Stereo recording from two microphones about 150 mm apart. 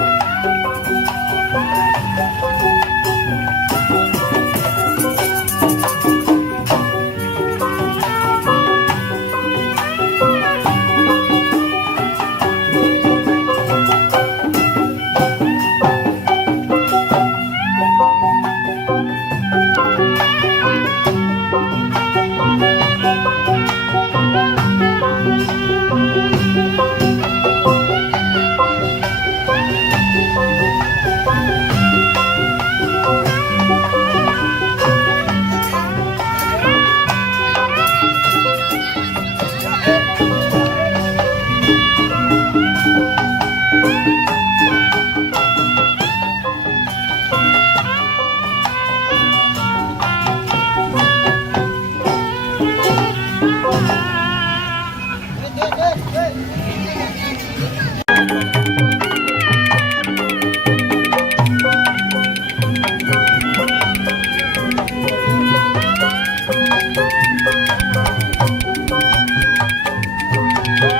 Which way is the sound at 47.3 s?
35° left (ahead or behind).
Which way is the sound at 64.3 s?
70° right (ahead or behind).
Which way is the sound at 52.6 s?
35° left (ahead or behind).